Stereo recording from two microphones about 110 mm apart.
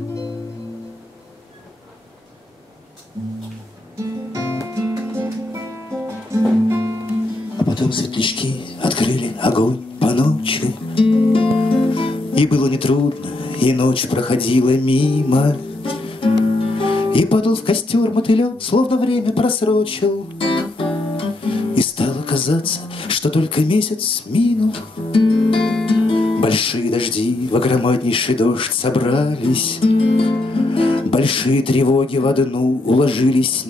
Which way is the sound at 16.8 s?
55° left (ahead or behind).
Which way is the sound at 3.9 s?
25° right (ahead or behind).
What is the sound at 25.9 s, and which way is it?
Speech, 55° left (ahead or behind).